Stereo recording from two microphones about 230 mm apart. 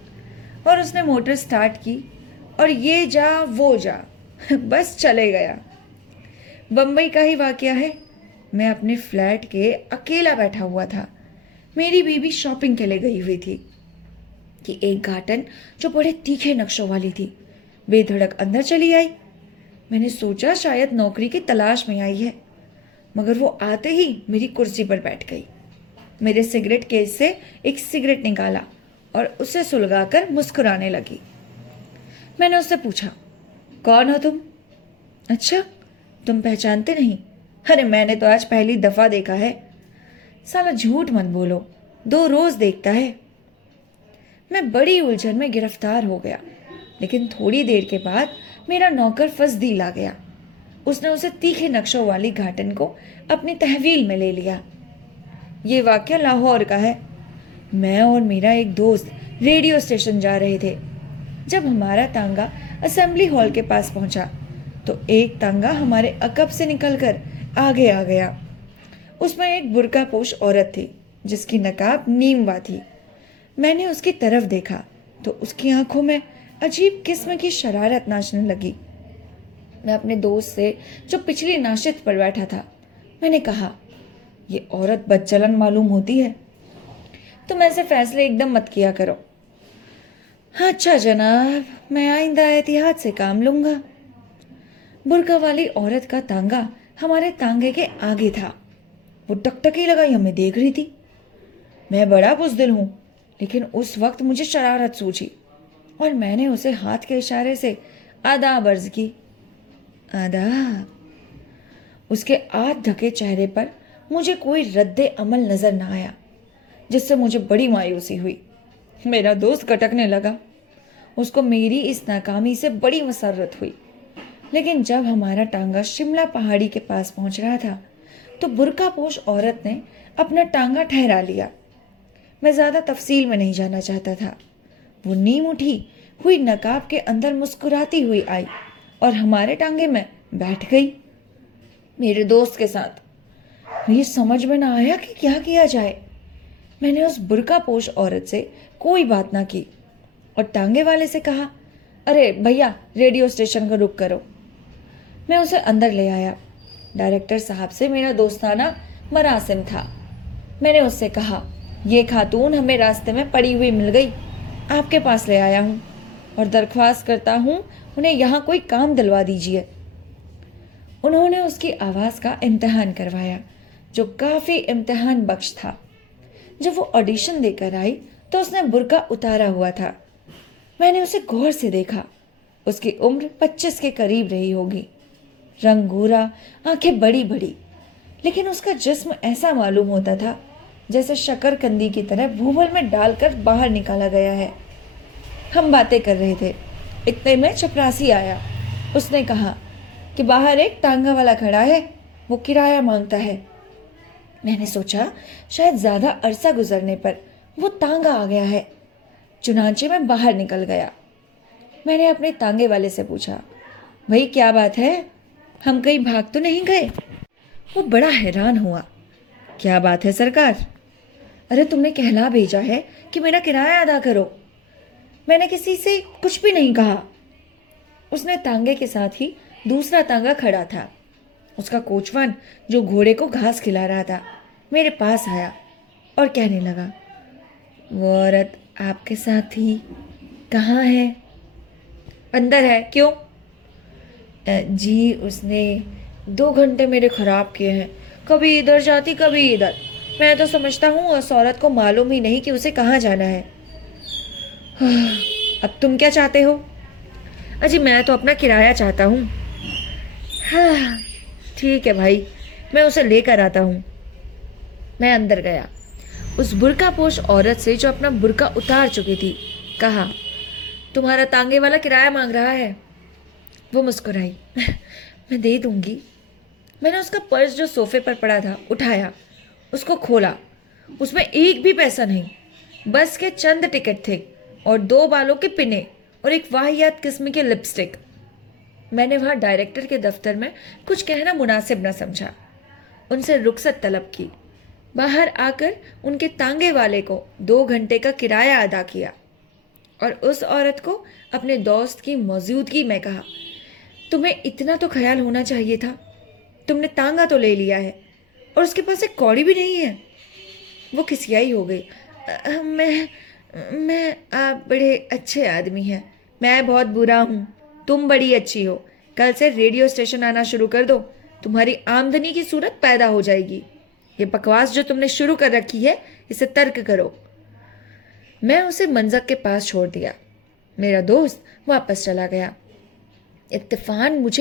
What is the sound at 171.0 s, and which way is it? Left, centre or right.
A woman's voice, left.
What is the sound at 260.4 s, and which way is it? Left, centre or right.
A woman's voice, left.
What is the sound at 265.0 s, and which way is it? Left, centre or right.
Speech, left.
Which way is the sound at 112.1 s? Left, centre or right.
Left.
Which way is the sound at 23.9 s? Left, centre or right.
Left.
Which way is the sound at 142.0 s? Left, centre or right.
Left.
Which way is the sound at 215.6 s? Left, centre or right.
Left.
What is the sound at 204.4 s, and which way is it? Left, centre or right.
A woman's voice, left.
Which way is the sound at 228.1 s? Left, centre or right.
Left.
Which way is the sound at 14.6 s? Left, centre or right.
Left.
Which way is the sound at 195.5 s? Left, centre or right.
Left.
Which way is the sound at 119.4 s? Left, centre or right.
Left.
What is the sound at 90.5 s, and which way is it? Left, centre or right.
A woman's voice, left.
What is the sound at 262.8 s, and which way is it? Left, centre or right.
Speech, left.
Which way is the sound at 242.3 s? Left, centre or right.
Left.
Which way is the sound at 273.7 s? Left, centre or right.
Left.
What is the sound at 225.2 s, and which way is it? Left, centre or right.
A woman's voice, left.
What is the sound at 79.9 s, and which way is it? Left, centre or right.
A woman's voice, left.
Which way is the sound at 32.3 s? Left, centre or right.
Left.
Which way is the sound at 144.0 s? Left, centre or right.
Left.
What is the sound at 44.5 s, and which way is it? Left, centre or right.
A woman's voice, left.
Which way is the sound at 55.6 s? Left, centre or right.
Left.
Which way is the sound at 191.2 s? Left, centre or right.
Left.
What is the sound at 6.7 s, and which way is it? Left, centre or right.
A woman's voice, left.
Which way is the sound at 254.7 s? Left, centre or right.
Left.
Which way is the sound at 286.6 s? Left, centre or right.
Left.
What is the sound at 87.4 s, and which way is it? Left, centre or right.
A woman's voice, left.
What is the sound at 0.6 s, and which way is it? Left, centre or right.
A woman's voice, left.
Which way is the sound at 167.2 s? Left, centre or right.
Left.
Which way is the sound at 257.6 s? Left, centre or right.
Left.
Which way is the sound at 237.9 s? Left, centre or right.
Left.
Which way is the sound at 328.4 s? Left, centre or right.
Left.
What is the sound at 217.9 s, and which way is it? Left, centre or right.
A woman's voice, left.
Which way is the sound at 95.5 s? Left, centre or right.
Left.